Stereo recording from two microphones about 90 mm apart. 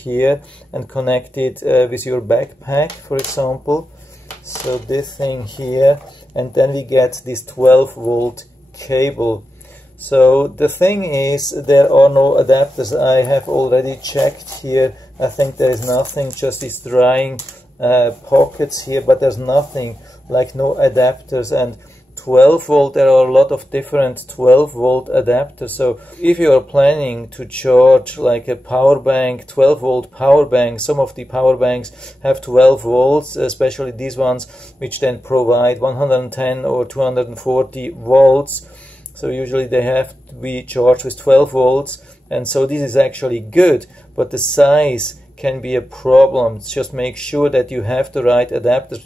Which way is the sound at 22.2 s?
25° left (ahead or behind).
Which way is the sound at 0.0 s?
20° left (ahead or behind).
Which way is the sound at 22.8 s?
Centre (ahead or behind).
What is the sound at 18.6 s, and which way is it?
Speech, 40° left (ahead or behind).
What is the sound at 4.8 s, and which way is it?
Speech, 50° left (ahead or behind).